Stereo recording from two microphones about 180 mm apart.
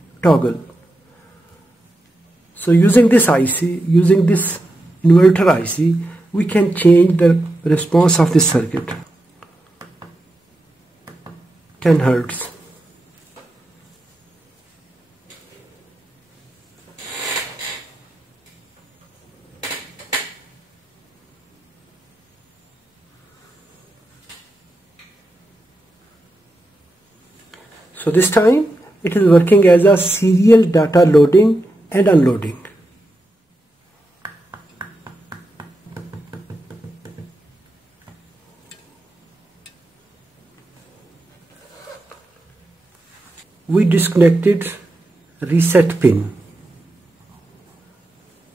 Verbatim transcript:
toggle. So using this I C, using this inverter I C, we can change the response of this circuit. ten hertz. So this time it is working as a serial data loading and unloading. We disconnected reset pin.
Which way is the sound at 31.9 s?
10° left (ahead or behind).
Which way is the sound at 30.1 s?
15° left (ahead or behind).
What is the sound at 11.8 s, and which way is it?
Speech, centre (ahead or behind).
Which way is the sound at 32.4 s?
10° left (ahead or behind).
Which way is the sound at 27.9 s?
10° left (ahead or behind).